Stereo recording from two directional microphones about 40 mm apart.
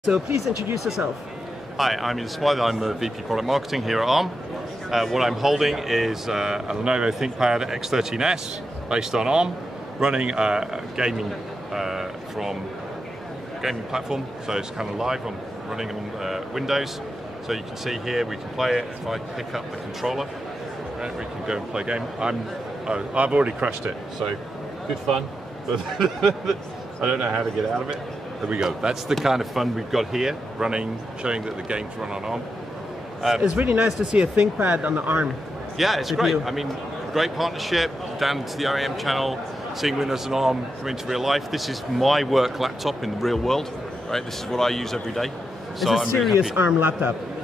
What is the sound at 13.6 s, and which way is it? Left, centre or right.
Speech, centre.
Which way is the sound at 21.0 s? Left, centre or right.
Centre.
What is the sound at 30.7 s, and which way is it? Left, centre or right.
Speech, right.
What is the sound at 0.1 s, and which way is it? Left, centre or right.
Speech, right.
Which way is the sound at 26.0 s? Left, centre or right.
Centre.